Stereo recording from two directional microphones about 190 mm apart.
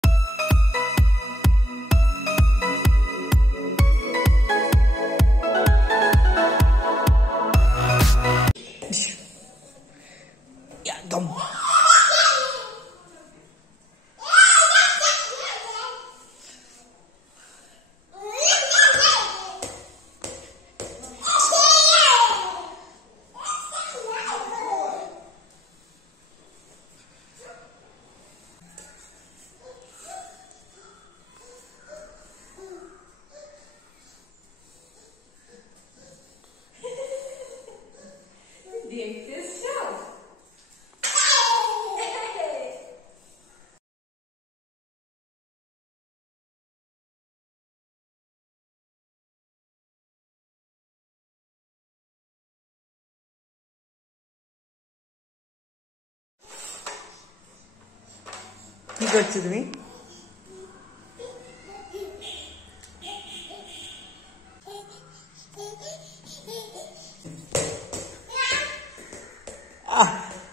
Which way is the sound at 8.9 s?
15° right (ahead or behind).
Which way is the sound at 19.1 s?
Centre (ahead or behind).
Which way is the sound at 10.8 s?
Centre (ahead or behind).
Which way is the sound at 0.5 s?
Centre (ahead or behind).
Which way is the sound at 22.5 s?
Centre (ahead or behind).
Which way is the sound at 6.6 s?
Centre (ahead or behind).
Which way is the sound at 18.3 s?
35° right (ahead or behind).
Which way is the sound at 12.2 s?
Centre (ahead or behind).